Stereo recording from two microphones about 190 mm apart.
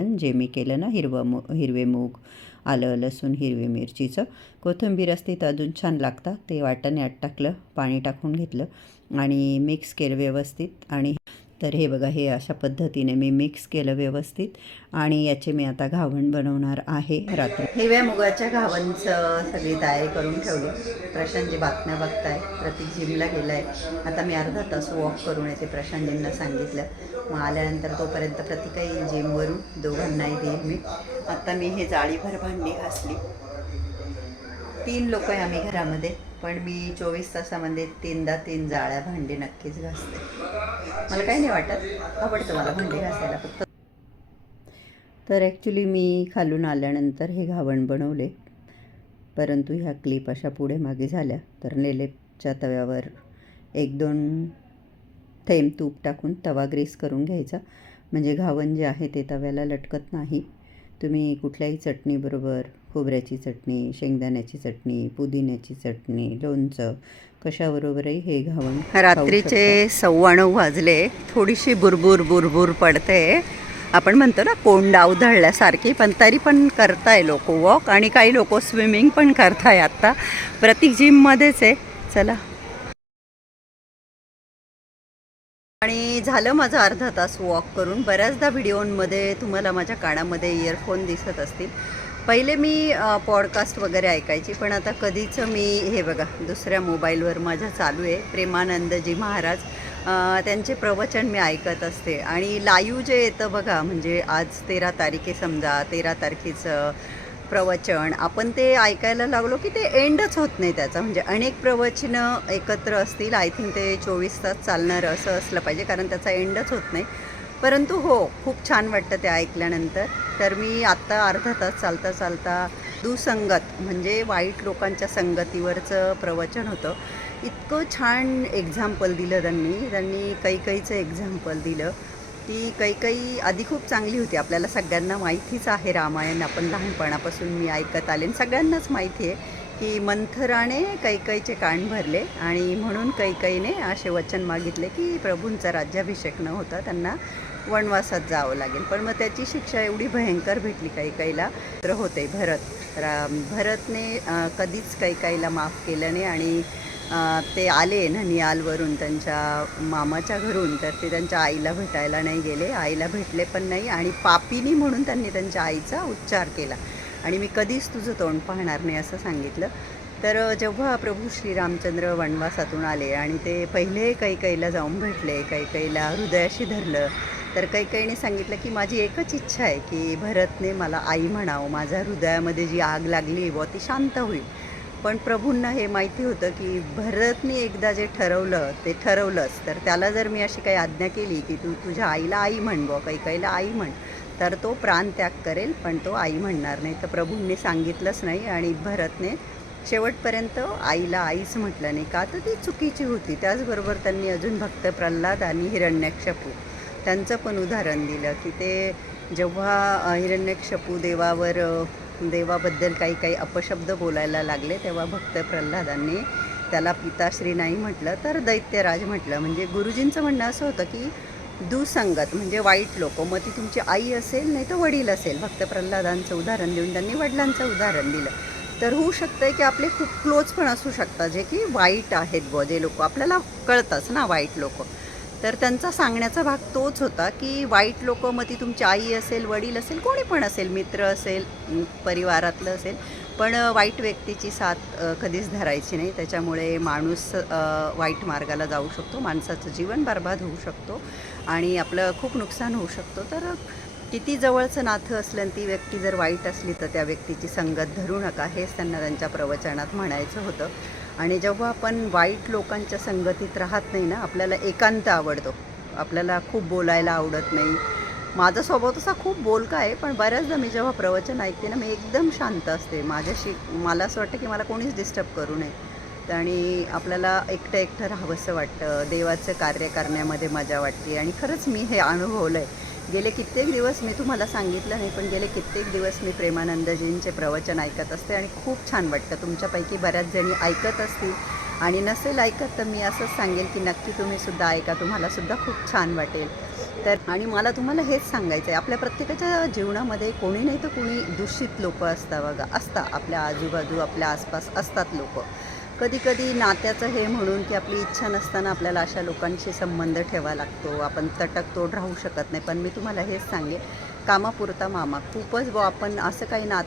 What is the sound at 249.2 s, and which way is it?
Speech, centre (ahead or behind).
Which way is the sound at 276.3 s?
15° left (ahead or behind).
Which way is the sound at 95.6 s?
20° right (ahead or behind).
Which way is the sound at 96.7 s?
5° left (ahead or behind).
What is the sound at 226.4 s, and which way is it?
Speech, 15° left (ahead or behind).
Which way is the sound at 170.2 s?
15° left (ahead or behind).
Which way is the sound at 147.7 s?
15° left (ahead or behind).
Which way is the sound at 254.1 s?
Centre (ahead or behind).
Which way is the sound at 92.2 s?
15° left (ahead or behind).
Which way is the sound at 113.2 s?
15° left (ahead or behind).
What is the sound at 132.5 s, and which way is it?
Speech, 15° left (ahead or behind).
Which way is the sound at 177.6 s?
15° left (ahead or behind).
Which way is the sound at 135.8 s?
15° left (ahead or behind).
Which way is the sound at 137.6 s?
15° left (ahead or behind).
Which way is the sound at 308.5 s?
15° left (ahead or behind).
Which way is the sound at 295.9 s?
20° left (ahead or behind).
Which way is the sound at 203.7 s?
15° left (ahead or behind).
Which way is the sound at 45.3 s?
20° left (ahead or behind).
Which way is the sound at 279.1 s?
15° left (ahead or behind).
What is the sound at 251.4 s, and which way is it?
Speech, centre (ahead or behind).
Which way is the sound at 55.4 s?
20° left (ahead or behind).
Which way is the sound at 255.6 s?
10° left (ahead or behind).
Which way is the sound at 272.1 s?
10° left (ahead or behind).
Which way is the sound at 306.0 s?
15° left (ahead or behind).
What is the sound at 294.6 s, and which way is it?
Speech, 15° left (ahead or behind).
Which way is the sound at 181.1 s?
15° left (ahead or behind).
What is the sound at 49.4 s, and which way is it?
Speech, 20° left (ahead or behind).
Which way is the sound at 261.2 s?
15° left (ahead or behind).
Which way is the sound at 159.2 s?
15° left (ahead or behind).